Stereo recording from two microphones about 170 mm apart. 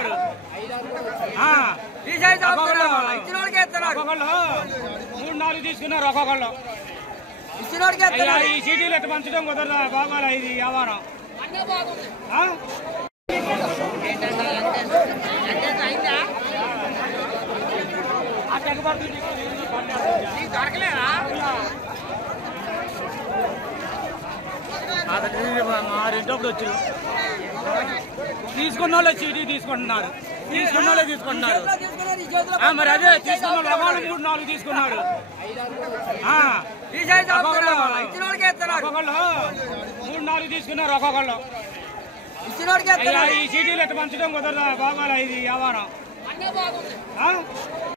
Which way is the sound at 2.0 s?
10° left (ahead or behind).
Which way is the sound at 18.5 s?
15° right (ahead or behind).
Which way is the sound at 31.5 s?
40° right (ahead or behind).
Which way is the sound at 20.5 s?
Centre (ahead or behind).